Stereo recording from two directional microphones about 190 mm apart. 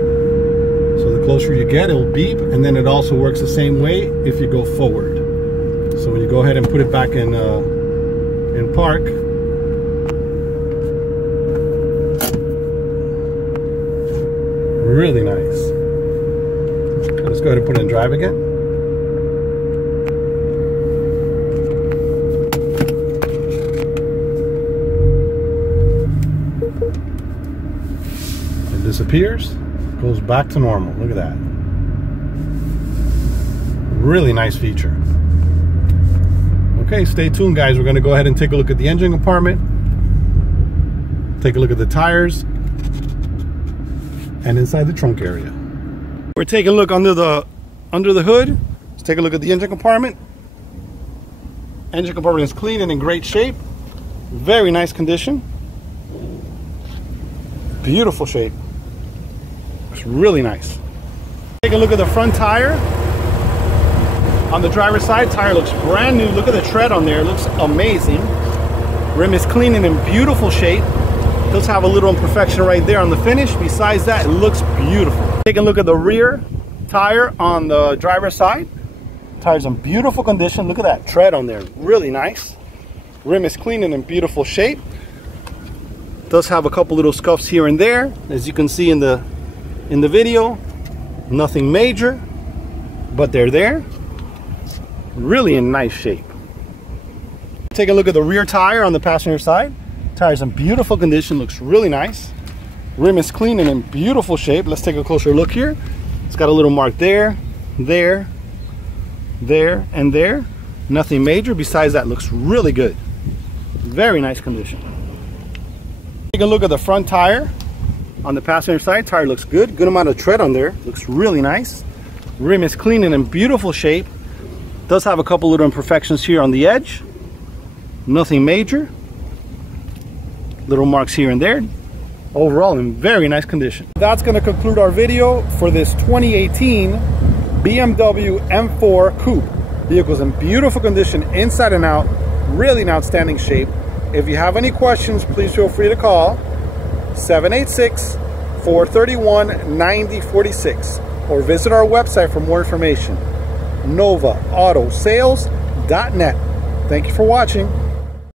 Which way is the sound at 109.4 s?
10° left (ahead or behind).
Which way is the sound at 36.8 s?
5° right (ahead or behind).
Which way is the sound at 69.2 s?
Centre (ahead or behind).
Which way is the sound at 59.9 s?
10° right (ahead or behind).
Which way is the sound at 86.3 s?
Centre (ahead or behind).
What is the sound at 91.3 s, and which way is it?
Speech, centre (ahead or behind).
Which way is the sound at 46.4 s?
5° right (ahead or behind).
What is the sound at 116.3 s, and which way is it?
Speech, centre (ahead or behind).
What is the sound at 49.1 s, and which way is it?
Speech, 20° right (ahead or behind).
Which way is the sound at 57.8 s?
15° right (ahead or behind).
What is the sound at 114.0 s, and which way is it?
Speech, 5° left (ahead or behind).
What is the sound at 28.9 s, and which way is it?
Vehicle, centre (ahead or behind).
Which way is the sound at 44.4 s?
15° right (ahead or behind).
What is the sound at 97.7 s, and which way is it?
Speech, centre (ahead or behind).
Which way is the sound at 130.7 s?
Centre (ahead or behind).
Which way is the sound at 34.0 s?
5° right (ahead or behind).